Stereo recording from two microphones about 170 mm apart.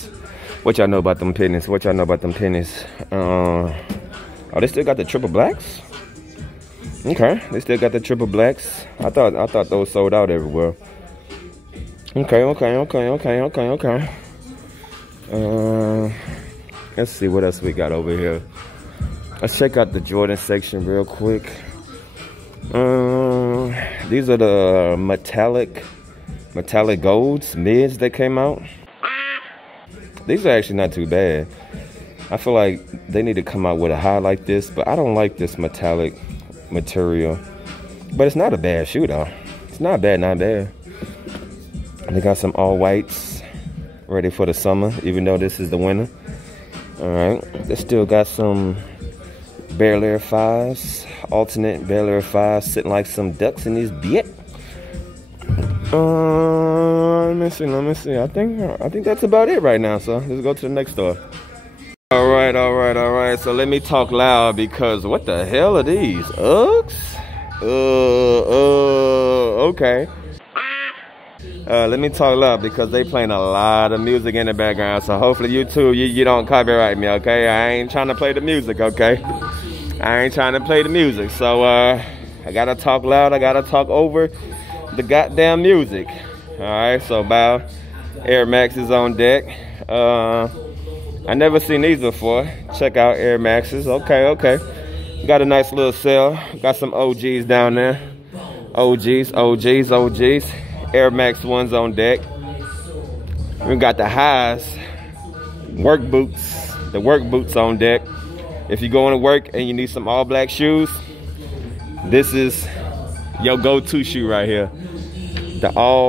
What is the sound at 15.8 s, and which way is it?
Speech, centre (ahead or behind).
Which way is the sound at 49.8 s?
Centre (ahead or behind).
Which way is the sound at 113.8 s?
Centre (ahead or behind).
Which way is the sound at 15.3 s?
15° right (ahead or behind).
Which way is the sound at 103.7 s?
Centre (ahead or behind).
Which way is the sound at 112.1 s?
Centre (ahead or behind).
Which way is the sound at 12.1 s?
Centre (ahead or behind).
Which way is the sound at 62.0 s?
5° left (ahead or behind).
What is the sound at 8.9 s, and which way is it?
Speech, 10° left (ahead or behind).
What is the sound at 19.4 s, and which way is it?
Speech, 20° left (ahead or behind).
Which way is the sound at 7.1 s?
Centre (ahead or behind).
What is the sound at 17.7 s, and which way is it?
Speech, 5° left (ahead or behind).